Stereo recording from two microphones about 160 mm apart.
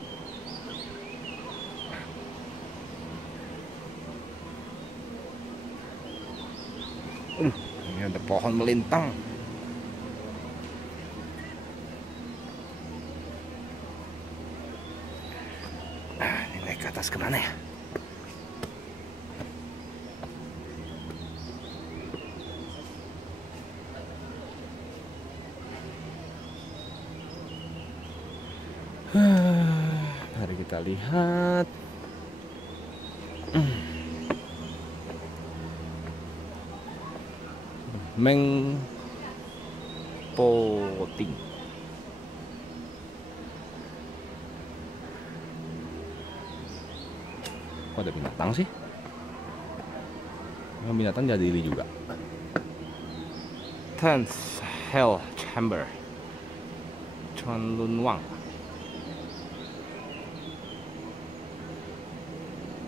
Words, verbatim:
Uh, ini ada pohon melintang. Nah, ini naik ke atas kemana ya? Mari kita lihat. Mengpoting. Kok ada binatang sih? Binatang jadi ini juga. Tenth Hell Chamber, Chonlunwang.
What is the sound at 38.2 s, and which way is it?
Speech, 35° left (ahead or behind).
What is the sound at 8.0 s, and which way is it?
Speech, 5° left (ahead or behind).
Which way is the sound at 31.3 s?
15° left (ahead or behind).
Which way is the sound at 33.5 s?
30° left (ahead or behind).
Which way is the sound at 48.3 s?
25° left (ahead or behind).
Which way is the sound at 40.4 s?
5° left (ahead or behind).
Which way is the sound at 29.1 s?
30° left (ahead or behind).